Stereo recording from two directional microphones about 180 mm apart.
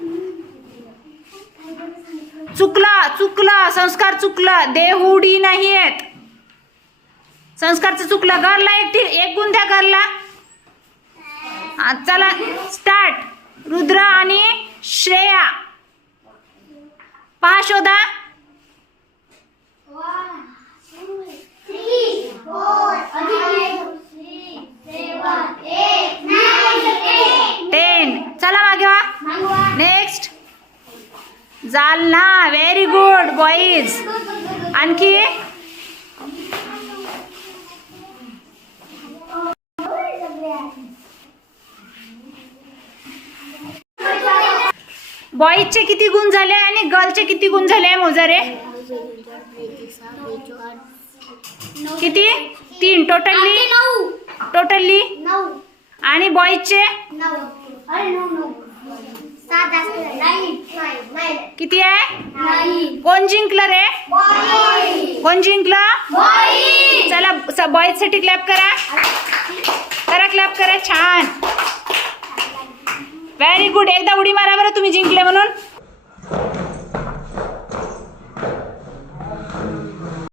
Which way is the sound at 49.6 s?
25° right (ahead or behind).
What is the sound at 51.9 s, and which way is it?
A woman's voice, 10° right (ahead or behind).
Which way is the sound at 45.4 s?
10° right (ahead or behind).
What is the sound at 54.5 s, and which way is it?
A woman's voice, 10° right (ahead or behind).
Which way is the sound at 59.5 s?
55° right (ahead or behind).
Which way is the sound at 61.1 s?
10° right (ahead or behind).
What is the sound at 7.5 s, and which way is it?
A woman's voice, 10° right (ahead or behind).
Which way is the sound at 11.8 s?
15° right (ahead or behind).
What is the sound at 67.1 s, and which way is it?
A woman's voice, 10° right (ahead or behind).